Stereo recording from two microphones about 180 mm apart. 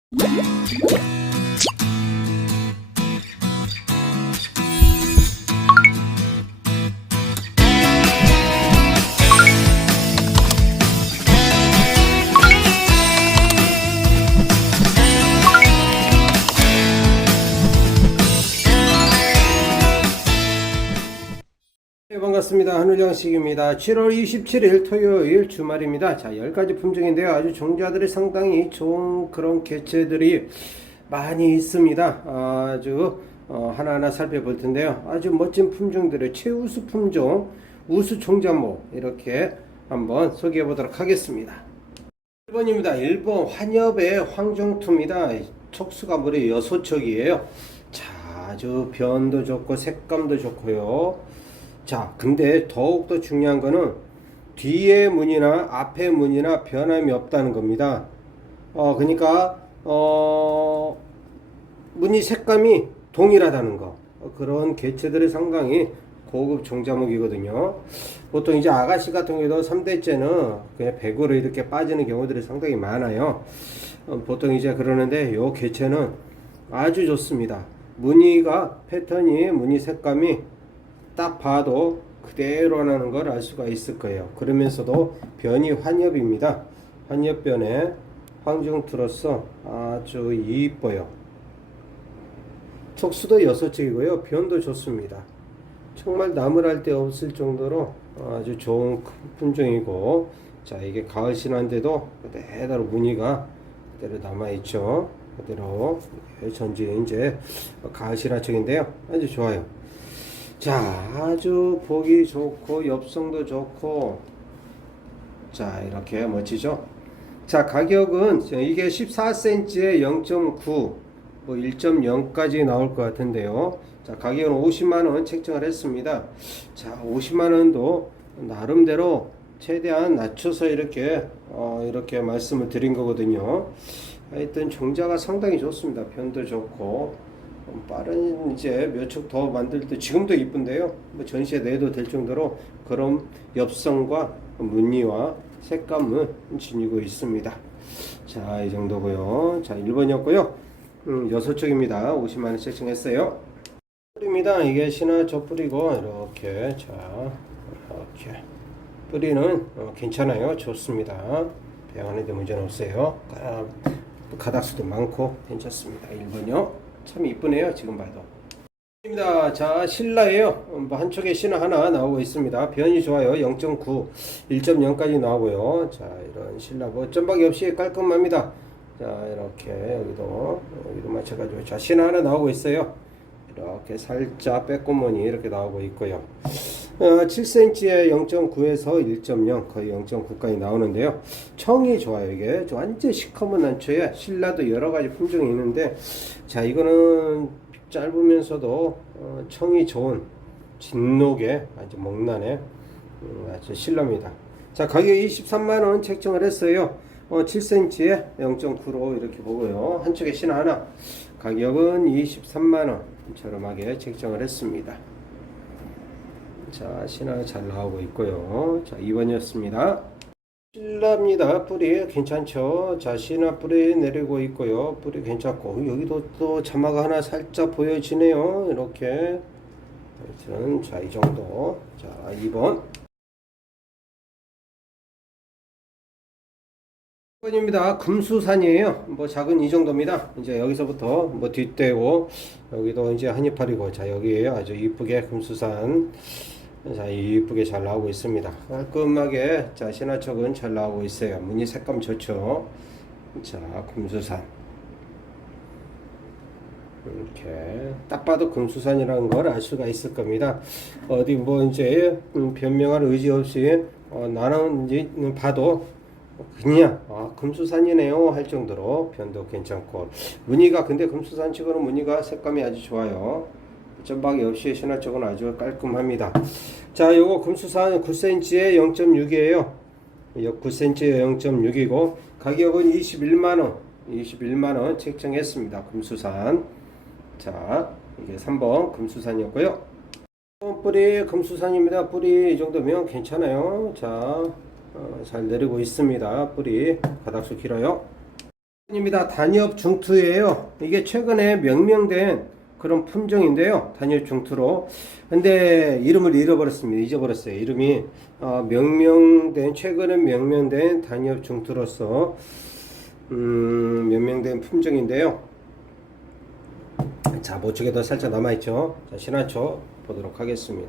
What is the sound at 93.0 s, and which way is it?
Speech, 25° right (ahead or behind).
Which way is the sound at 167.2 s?
5° right (ahead or behind).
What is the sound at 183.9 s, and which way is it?
Speech, 10° right (ahead or behind).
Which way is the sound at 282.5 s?
20° right (ahead or behind).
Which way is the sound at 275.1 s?
10° right (ahead or behind).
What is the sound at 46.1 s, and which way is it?
Speech, 5° right (ahead or behind).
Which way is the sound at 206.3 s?
10° right (ahead or behind).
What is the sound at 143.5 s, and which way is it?
Speech, 5° right (ahead or behind).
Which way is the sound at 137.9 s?
Centre (ahead or behind).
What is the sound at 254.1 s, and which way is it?
Speech, centre (ahead or behind).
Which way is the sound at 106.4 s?
15° right (ahead or behind).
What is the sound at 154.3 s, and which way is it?
Speech, centre (ahead or behind).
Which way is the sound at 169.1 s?
Centre (ahead or behind).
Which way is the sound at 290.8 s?
10° right (ahead or behind).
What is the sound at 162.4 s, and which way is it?
Speech, 5° right (ahead or behind).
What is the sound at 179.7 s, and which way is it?
Speech, 15° right (ahead or behind).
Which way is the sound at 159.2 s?
5° right (ahead or behind).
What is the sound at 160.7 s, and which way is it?
Speech, 10° right (ahead or behind).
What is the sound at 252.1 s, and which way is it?
Speech, centre (ahead or behind).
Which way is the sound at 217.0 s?
5° right (ahead or behind).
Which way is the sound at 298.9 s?
10° right (ahead or behind).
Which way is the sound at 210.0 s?
5° right (ahead or behind).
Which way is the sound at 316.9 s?
10° right (ahead or behind).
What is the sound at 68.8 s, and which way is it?
A man's voice, 15° right (ahead or behind).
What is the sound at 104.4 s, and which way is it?
Speech, 10° right (ahead or behind).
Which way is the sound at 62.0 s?
15° right (ahead or behind).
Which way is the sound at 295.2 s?
10° right (ahead or behind).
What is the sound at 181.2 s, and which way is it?
Speech, 10° right (ahead or behind).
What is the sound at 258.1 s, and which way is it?
Speech, 10° right (ahead or behind).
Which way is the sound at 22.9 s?
15° right (ahead or behind).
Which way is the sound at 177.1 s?
10° right (ahead or behind).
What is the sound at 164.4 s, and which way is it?
Speech, 15° right (ahead or behind).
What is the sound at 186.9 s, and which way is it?
Speech, 20° right (ahead or behind).